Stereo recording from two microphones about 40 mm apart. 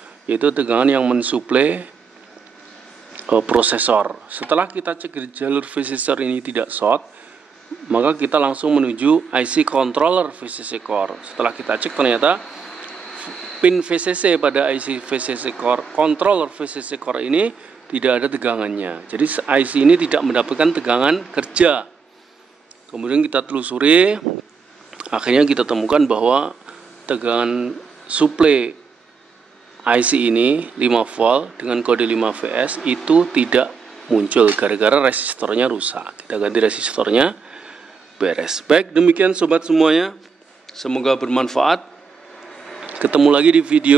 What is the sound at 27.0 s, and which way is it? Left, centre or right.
Speech, right.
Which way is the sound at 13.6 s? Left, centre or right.
Right.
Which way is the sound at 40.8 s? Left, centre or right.
Centre.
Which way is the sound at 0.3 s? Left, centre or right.
Right.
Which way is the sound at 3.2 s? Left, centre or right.
Right.